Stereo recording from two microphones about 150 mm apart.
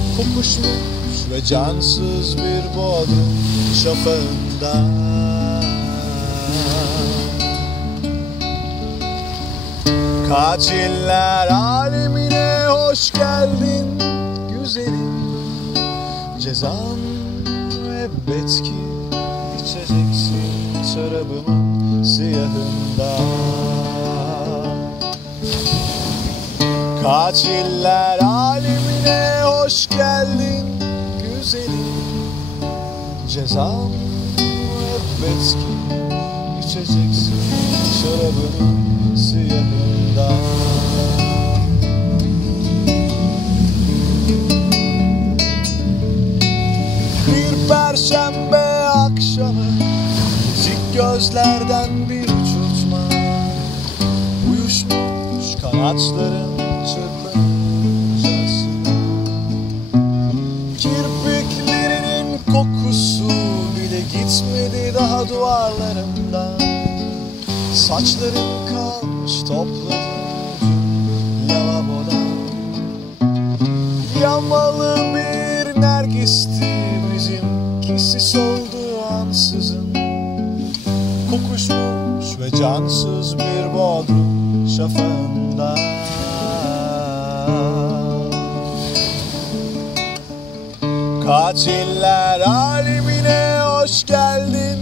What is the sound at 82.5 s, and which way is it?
Music, 25° right (ahead or behind).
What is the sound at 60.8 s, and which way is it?
Music, 25° right (ahead or behind).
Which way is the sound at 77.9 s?
25° right (ahead or behind).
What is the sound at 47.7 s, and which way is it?
Music, 45° right (ahead or behind).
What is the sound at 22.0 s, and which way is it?
Music, 25° right (ahead or behind).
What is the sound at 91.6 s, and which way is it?
Music, 30° right (ahead or behind).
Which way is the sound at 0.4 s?
30° right (ahead or behind).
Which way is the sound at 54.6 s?
35° right (ahead or behind).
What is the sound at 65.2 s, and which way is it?
Music, centre (ahead or behind).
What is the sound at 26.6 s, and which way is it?
Music, 15° right (ahead or behind).